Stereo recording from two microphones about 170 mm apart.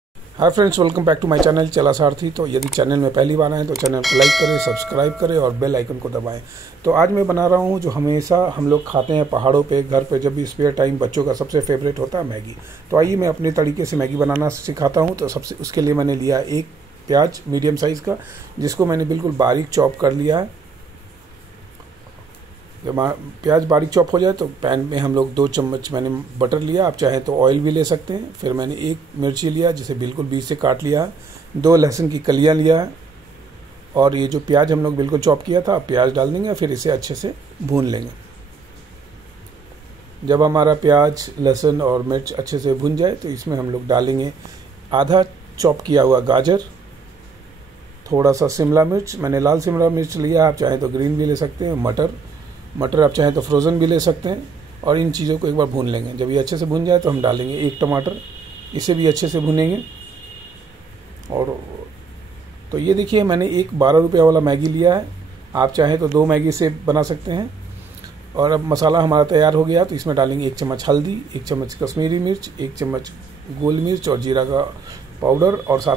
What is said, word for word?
Hi friends, welcome back to my channel चला सारथी। तो यदि चैनल में पहली बार आए तो चैनल को लाइक करें, सब्सक्राइब करें और बेल आइकन को दबाएं। तो आज मैं बना रहा हूं जो हमेशा हम लोग खाते हैं पहाड़ों पे, घर पे, जब भी स्पेयर टाइम बच्चों का सबसे फेवरेट होता है मैगी। तो आइए मैं अपने तरीके से मैगी बनाना सिखाता हूँ। तो सबसे उसके लिए मैंने लिया एक प्याज मीडियम साइज़ का, जिसको मैंने बिल्कुल बारीक चॉप कर लिया है। जब प्याज बारीक चॉप हो जाए तो पैन में हम लोग दो चम्मच मैंने बटर लिया, आप चाहें तो ऑयल भी ले सकते हैं। फिर मैंने एक मिर्ची लिया जिसे बिल्कुल बीच से काट लिया है, दो लहसुन की कलियां लिया है और ये जो प्याज हम लोग बिल्कुल चॉप किया था प्याज डाल देंगे, फिर इसे अच्छे से भून लेंगे। जब हमारा प्याज, लहसुन और मिर्च अच्छे से भून जाए तो इसमें हम लोग डालेंगे आधा चॉप किया हुआ गाजर, थोड़ा सा शिमला मिर्च, मैंने लाल शिमला मिर्च लिया, आप चाहें तो ग्रीन भी ले सकते हैं, मटर मटर आप चाहें तो फ्रोज़न भी ले सकते हैं। और इन चीज़ों को एक बार भून लेंगे। जब ये अच्छे से भून जाए तो हम डालेंगे एक टमाटर, इसे भी अच्छे से भूनेंगे। और तो ये देखिए मैंने एक बारह रुपये वाला मैगी लिया है, आप चाहें तो दो मैगी से बना सकते हैं। और अब मसाला हमारा तैयार हो गया तो इसमें डालेंगे एक चम्मच हल्दी, एक चम्मच कश्मीरी मिर्च, एक चम्मच गोल मिर्च और जीरा का पाउडर और साथ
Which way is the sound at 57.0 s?
25° right (ahead or behind).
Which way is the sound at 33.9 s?
25° right (ahead or behind).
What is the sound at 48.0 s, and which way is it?
Speech, 20° right (ahead or behind).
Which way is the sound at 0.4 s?
20° right (ahead or behind).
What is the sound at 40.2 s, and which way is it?
Speech, 25° right (ahead or behind).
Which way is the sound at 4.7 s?
20° right (ahead or behind).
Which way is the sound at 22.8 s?
20° right (ahead or behind).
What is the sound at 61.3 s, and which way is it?
A man's voice, 20° right (ahead or behind).